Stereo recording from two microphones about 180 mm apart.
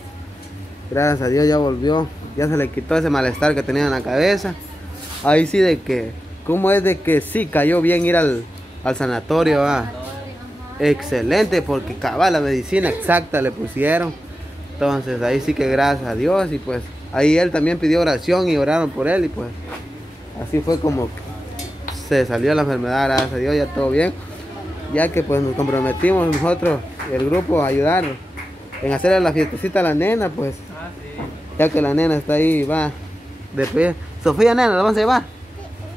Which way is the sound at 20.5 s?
20° left (ahead or behind).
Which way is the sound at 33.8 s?
5° right (ahead or behind).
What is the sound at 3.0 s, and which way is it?
A man's voice, centre (ahead or behind).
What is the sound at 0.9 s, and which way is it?
Speech, 15° left (ahead or behind).